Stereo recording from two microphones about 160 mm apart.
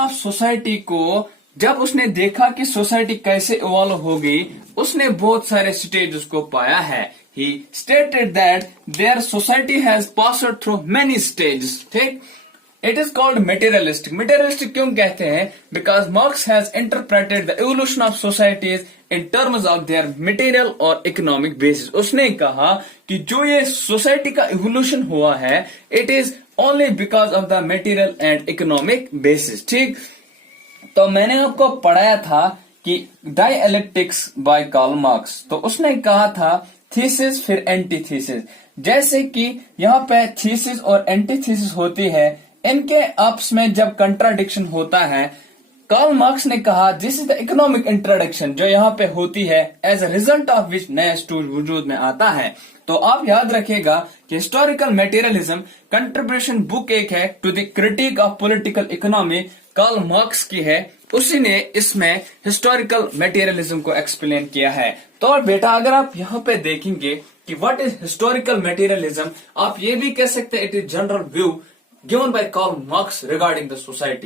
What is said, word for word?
Society को जब उसने देखा कि सोसाइटी कैसे इवॉल्व हो गई, उसने बहुत सारे स्टेजेस को पाया है। He stated that their society has passed through many stages. ठीक, it is called materialistic. Materialistic क्यों कहते हैं? Because Marx has interpreted the evolution of societies in terms of their material और economic basis. उसने कहा कि जो ये सोसाइटी का evolution हुआ है, it is only because of the material and economic basis. ठीक, तो मैंने आपको पढ़ाया था कि डायलेक्टिक्स बाय कार्ल मार्क्स, तो उसने कहा था थीसिस फिर एंटीथीसिस। जैसे कि यहाँ पे थीसिस और एंटीथीसिस होती है, इनके आपस में जब कंट्राडिक्शन होता है, कार्ल मार्क्स ने कहा this is the economic introduction जो यहाँ पे होती है, as a result of which नया स्टूल वजूद में आता है। तो आप याद रखिएगा कि हिस्टोरिकल मटेरियलिज्म कंट्रीब्यूशन बुक एक है to the critic of political economy, Karl Marx की है, उसी ने इसमें हिस्टोरिकल मटेरियलिज्म को एक्सप्लेन किया है। तो बेटा अगर आप यहाँ पे देखेंगे कि व्हाट इज हिस्टोरिकल मटेरियलिज्म, आप ये भी कह सकते हैं it is general view given by Karl Marx regarding the society.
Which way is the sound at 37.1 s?
30° right (ahead or behind).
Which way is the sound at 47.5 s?
25° right (ahead or behind).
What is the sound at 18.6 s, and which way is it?
Speech, 85° right.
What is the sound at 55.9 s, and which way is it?
Speech, 80° right.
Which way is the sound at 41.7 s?
35° right (ahead or behind).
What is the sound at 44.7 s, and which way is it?
Speech, 80° right.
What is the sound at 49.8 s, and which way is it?
Speech, 55° right (ahead or behind).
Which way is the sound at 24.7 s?
65° right (ahead or behind).